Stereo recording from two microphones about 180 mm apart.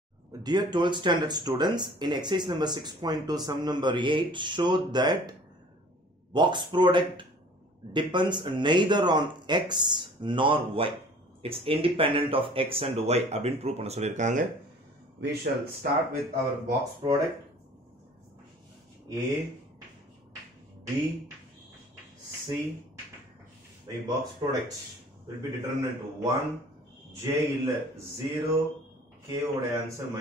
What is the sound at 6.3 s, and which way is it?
Speech, 25° right (ahead or behind).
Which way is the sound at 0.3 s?
20° right (ahead or behind).